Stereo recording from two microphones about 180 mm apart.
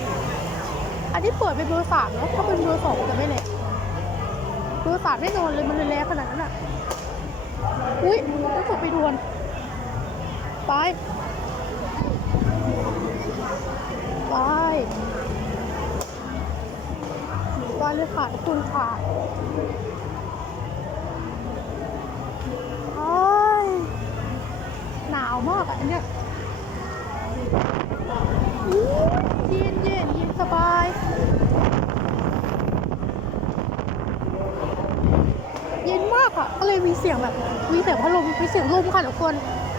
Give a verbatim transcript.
อันนี้เปิดเป็นเบอร์สามแล้วถ้าเป็นเบอร์สองจะไม่เละเบอร์สามไม่โดนเลยมันเลยแรงขนาดนั้นอ่ะอุ้ยต้องกดไปดวนไปไปไปเลยค่ะคุณค่ะโอ้ยหนาวมากอ่ะอันเนี้ยเย็นเย็นเย็นสบายเย็นมากอ่ะก็เลยมีเสียงแบบมีเสียงพัดลมมีเสียงลมค่ะทุกคน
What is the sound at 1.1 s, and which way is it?
Speech, 10° left (ahead or behind).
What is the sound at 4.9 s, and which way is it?
Speech, 15° left (ahead or behind).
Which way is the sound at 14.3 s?
25° left (ahead or behind).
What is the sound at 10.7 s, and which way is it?
Speech, 25° left (ahead or behind).